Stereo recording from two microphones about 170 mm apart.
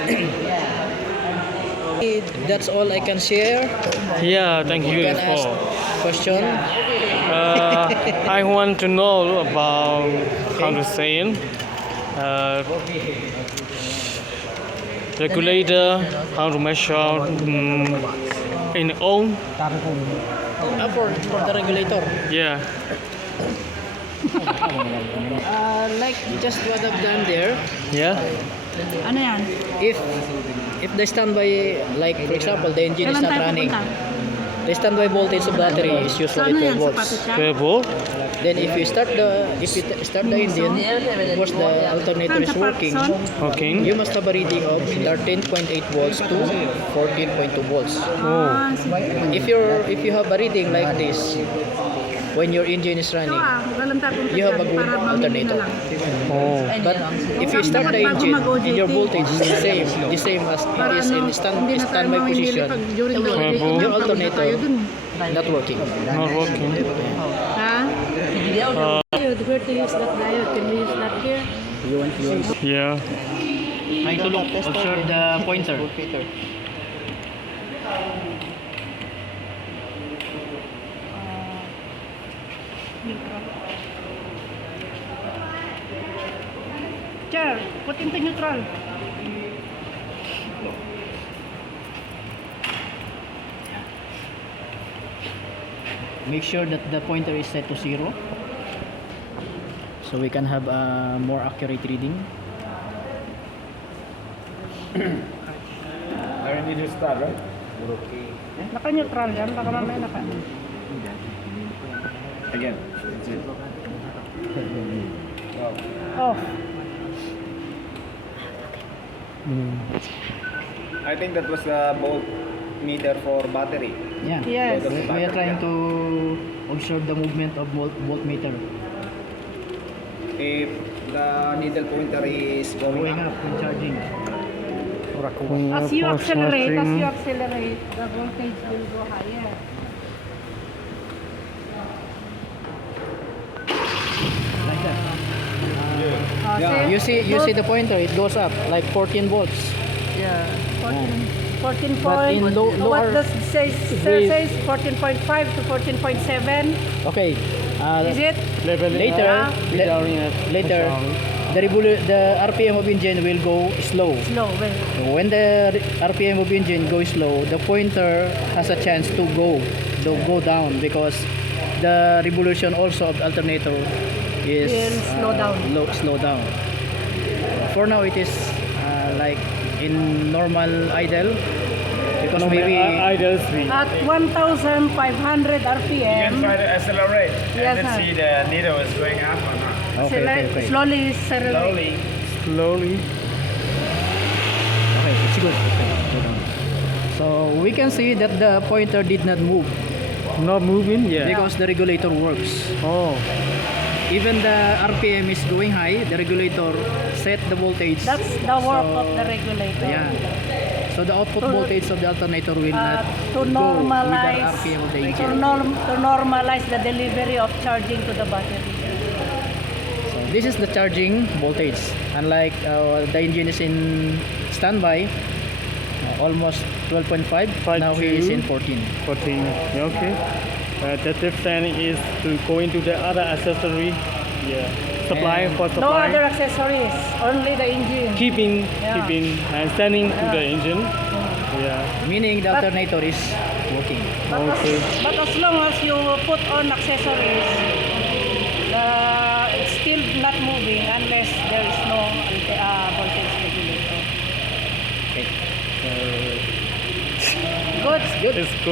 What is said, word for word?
That's all I can share. Yeah, thank you, you for question. Uh, I want to know about how to say it. Uh, regulator, how to measure um, in own. Uh, for, for the regulator. Yeah. uh, like just what I've done there. Yeah. Ano yan? If if the standby, like for example, the engine is not running, the standby voltage of the battery is usually twelve volts. twelve volts. Then if you start the if you start the engine, of course the alternator is working. Okay. You must have a reading of thirteen point eight volts to fourteen point two volts. Oh. If you're if you have a reading like this, when your engine is running, you have a good alternator. Oh. But if you start the engine and your voltage is the same, the same as it is in stand, standby position, your alternator not working. Not working. Huh? Uh, where to use that diode? Can we use that here? Yeah. Try to look, observe the pointer. Chair, put into neutral. Make sure that the pointer is set to zero, so we can have a more accurate reading. I need to start, right? Okay. Naka-neutral yan, baka mamaya naka. Again. Oh. Mm. I think that was a voltmeter for battery. Yeah. Yes. We, we are trying to observe the movement of volt voltmeter. If the needle pointer is going, going up and charging. As you accelerate, as you accelerate, the voltage will go higher. Like that. Uh, uh, yeah. You see, you see the pointer. It goes up like fourteen volts. Yeah. fourteen, fourteen point. But in low, lower, what does it say? It says fourteen point five to fourteen point seven. Okay. Uh, is it? Later, uh, la later. The, the R P M of engine will go slow. Slow. Well. When the R P M of engine goes slow, the pointer has a chance to go, to go down because the revolution also of the alternator is uh, slow down. Low, slow down. For now, it is uh, like in normal idle because normal maybe idle speed at one thousand five hundred R P M. You can try to accelerate yes, and then sir. see the needle is going up or not. Okay, okay, okay. Slowly, slowly, slowly. Okay, it's good. Okay. So we can see that the pointer did not move. Not moving, yeah. Because the regulator works. Oh. Even the R P M is going high. The regulator set the voltage. That's the work so, of the regulator. Yeah. So the output to, voltage of the alternator will uh, not to normalize go with the R P M of the engine. To, norm, to normalize the delivery of charging to the battery. This is the charging voltage. Unlike uh, the engine is in standby, uh, almost twelve point five. Now he is in fourteen. fourteen. Okay. Uh, the difference is to go into the other accessory. Yeah. Supply and for supply. No other accessories. Only the engine. Keeping, yeah. keeping, and sending yeah. to the engine. Yeah. yeah. Meaning the but, alternator is working. But okay. As, but as long as you put on accessories, uh, it's still not moving unless there is no uh, voltage regulator. Okay. Uh, good. Good. It's good.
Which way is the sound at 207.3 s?
70° left (ahead or behind).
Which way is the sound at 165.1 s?
55° left (ahead or behind).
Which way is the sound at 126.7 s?
65° left (ahead or behind).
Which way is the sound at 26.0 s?
85° left.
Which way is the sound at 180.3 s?
85° left.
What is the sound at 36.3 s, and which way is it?
Speech, 25° left (ahead or behind).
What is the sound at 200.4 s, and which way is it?
Speech, 10° left (ahead or behind).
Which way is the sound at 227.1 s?
90° left.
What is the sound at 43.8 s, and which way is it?
Speech, 90° left.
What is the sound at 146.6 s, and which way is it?
Speech, 75° left (ahead or behind).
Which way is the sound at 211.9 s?
85° left.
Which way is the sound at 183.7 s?
15° right (ahead or behind).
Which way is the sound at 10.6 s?
5° left (ahead or behind).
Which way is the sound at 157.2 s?
30° left (ahead or behind).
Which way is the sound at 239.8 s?
5° left (ahead or behind).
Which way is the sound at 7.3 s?
5° left (ahead or behind).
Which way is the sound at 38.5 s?
90° left.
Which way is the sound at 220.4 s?
90° left.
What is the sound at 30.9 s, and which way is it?
Speech, 90° left.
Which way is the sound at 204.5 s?
65° left (ahead or behind).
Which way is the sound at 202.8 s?
20° left (ahead or behind).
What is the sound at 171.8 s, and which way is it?
Speech, 70° left (ahead or behind).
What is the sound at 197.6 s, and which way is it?
Speech, 65° left (ahead or behind).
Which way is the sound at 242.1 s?
75° left (ahead or behind).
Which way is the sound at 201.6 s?
75° left (ahead or behind).